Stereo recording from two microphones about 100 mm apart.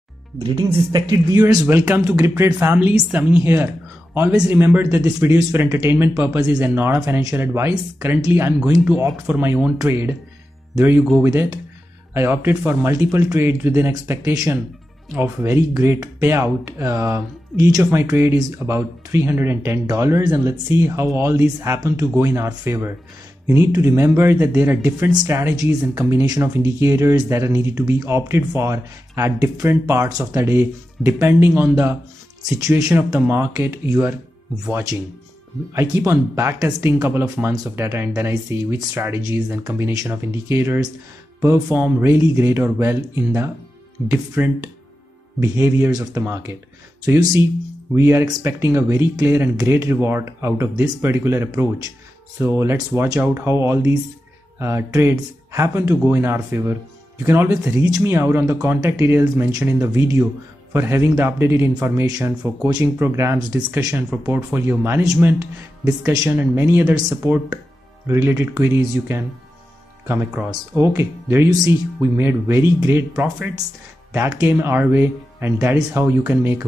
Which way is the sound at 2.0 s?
25° right (ahead or behind).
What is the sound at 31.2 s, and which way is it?
Speech, 20° right (ahead or behind).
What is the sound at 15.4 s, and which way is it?
Speech, 25° right (ahead or behind).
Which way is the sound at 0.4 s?
40° right (ahead or behind).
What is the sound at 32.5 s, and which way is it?
Speech, 35° right (ahead or behind).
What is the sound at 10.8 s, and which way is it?
Speech, 15° right (ahead or behind).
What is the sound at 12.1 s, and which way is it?
Speech, 25° right (ahead or behind).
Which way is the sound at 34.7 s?
30° right (ahead or behind).